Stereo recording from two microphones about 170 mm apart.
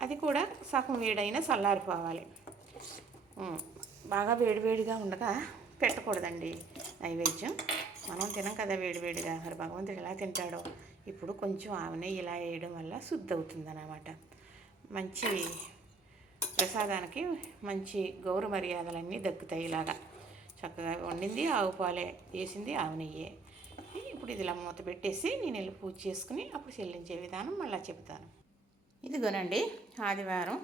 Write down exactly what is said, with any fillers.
అది కూడా సగం వేడైనా చల్లారిపోవాలి. బాగా వేడివేడిగా ఉండగా పెట్టకూడదండి నైవేద్యం. మనం తినం కదా వేడివేడిగా, మరి భగవంతుడు ఎలా తింటాడో. ఇప్పుడు కొంచెం ఆవనెయ్యి ఇలా వేయడం వల్ల శుద్ధి అవుతుందన్నమాట. మంచి ప్రసాదానికి మంచి గౌరవ మర్యాదలన్నీ దక్కుతాయి. ఇలాగా చక్కగా వండింది ఆవు పాలే, వేసింది ఆవనెయ్యే. ఇప్పుడు ఇది ఇలా మూత పెట్టేసి నేను వెళ్ళి పూజ చేసుకుని అప్పుడు చెల్లించే విధానం మళ్ళీ చెప్తాను. ఇదిగోనండి ఆదివారం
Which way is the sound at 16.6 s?
10° right (ahead or behind).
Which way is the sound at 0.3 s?
5° right (ahead or behind).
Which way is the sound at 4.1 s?
15° right (ahead or behind).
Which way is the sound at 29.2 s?
Centre (ahead or behind).